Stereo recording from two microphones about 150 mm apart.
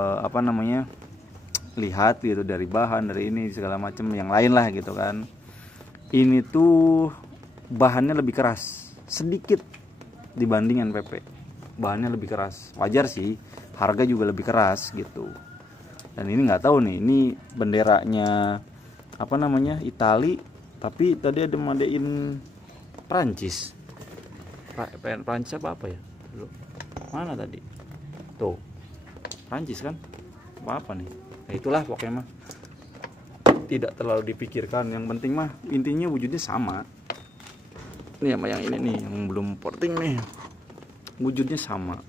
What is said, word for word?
uh, apa namanya lihat gitu dari bahan, dari ini segala macam yang lain lah gitu kan. Ini tuh bahannya lebih keras sedikit dibanding N P P. Bahannya lebih keras, wajar sih, harga juga lebih keras gitu. Dan ini nggak tahu nih, ini benderanya apa namanya Itali, tapi tadi ada made in Prancis. Prancis apa apa ya? Mana tadi? Tuh, Prancis kan? Apa apa nih? Nah, itulah pokoknya mah. Tidak terlalu dipikirkan. Yang penting mah intinya wujudnya sama. Ini sama yang ini nih, yang belum porting nih. Wujudnya sama.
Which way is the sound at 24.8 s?
Centre (ahead or behind).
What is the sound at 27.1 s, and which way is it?
Speech, centre (ahead or behind).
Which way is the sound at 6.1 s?
15° left (ahead or behind).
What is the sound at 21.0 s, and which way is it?
A man's voice, 40° left (ahead or behind).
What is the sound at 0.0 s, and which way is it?
A man's voice, 15° left (ahead or behind).